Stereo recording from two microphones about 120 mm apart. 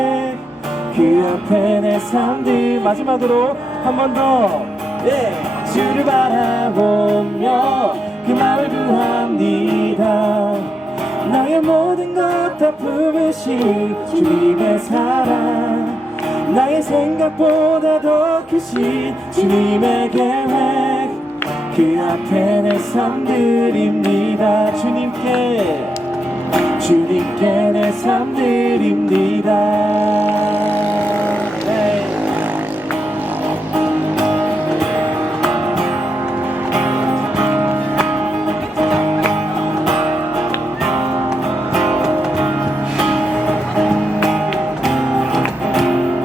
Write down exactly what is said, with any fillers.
그 앞에 내 삶들 마지막으로 한 번 더 예. 주를 바라보며 그 마음을 구합니다. 나의 모든 것 다 품으신 주님의 사랑, 나의 생각보다 더 크신 주님의 계획, 그 앞에 내 삶들입니다. 주님께 주님께 내 삶들입니다. 네.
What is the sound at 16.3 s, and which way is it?
Music, centre (ahead or behind).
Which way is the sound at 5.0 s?
Centre (ahead or behind).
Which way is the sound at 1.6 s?
Centre (ahead or behind).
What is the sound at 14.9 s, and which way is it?
Music, 20° right (ahead or behind).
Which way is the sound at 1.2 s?
20° right (ahead or behind).